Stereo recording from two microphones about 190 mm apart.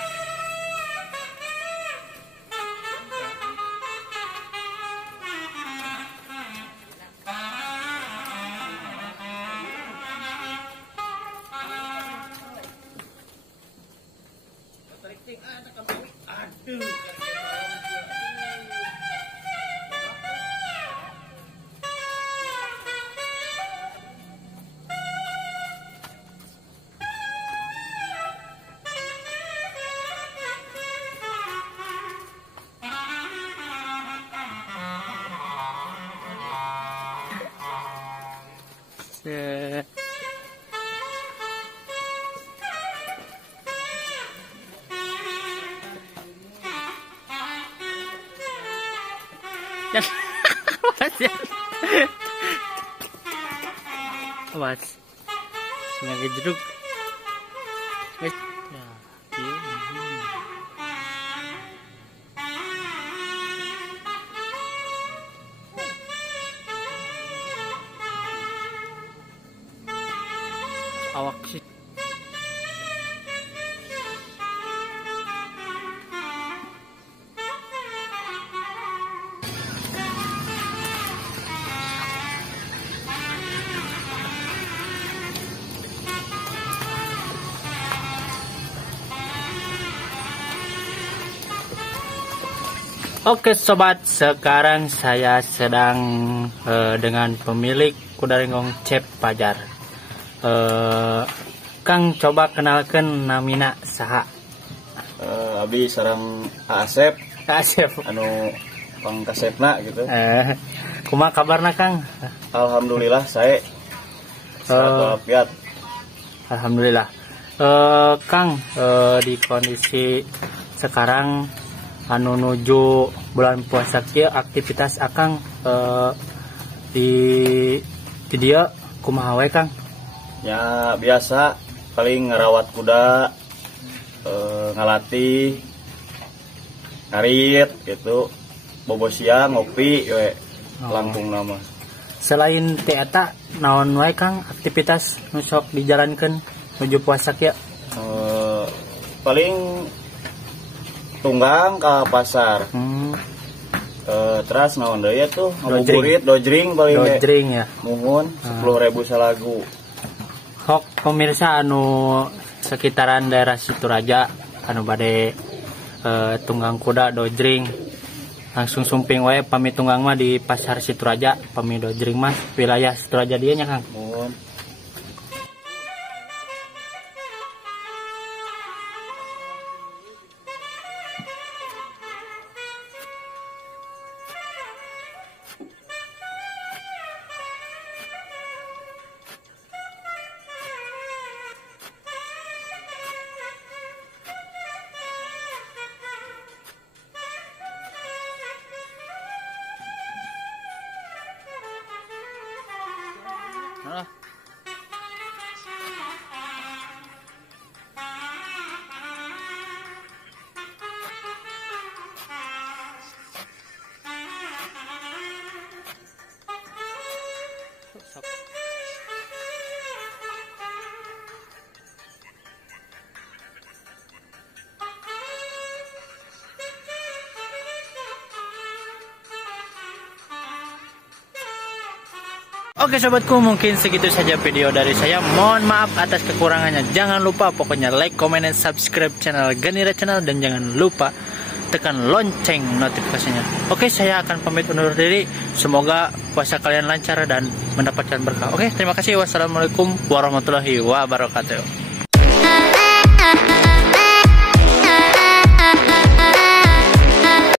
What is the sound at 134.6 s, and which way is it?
Mantra, 10° right (ahead or behind).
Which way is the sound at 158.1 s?
15° right (ahead or behind).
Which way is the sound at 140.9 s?
10° right (ahead or behind).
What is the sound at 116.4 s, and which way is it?
Speech, 15° left (ahead or behind).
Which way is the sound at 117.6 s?
10° left (ahead or behind).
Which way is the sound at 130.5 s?
15° right (ahead or behind).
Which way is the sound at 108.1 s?
15° right (ahead or behind).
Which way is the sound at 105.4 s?
15° right (ahead or behind).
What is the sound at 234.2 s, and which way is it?
Speech, 5° right (ahead or behind).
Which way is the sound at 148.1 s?
10° right (ahead or behind).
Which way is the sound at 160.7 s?
10° left (ahead or behind).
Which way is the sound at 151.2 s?
10° right (ahead or behind).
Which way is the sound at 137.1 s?
10° right (ahead or behind).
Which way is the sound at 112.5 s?
15° right (ahead or behind).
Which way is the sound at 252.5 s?
Centre (ahead or behind).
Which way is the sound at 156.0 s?
15° right (ahead or behind).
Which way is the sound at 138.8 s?
10° right (ahead or behind).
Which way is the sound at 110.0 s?
15° left (ahead or behind).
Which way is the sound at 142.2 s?
15° left (ahead or behind).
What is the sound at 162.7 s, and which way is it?
Speech, centre (ahead or behind).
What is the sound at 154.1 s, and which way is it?
Speech, 15° right (ahead or behind).